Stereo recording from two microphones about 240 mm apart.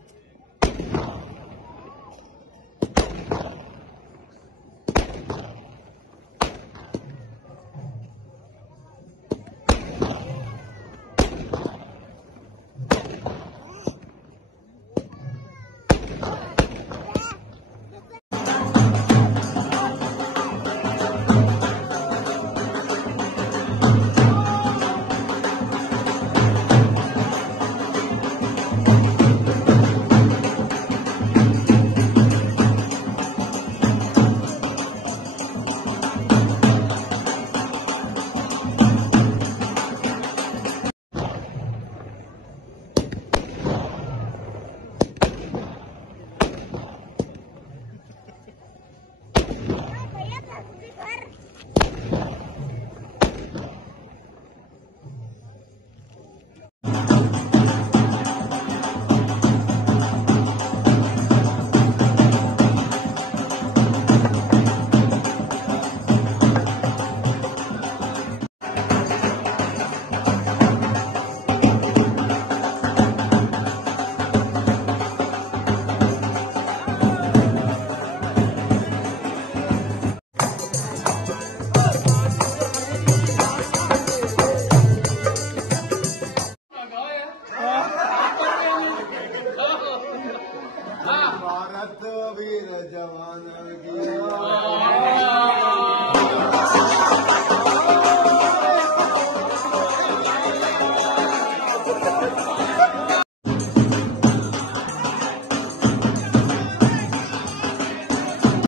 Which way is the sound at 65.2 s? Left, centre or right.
Left.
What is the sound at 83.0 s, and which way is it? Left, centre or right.
Music, centre.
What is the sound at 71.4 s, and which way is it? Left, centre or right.
Music, left.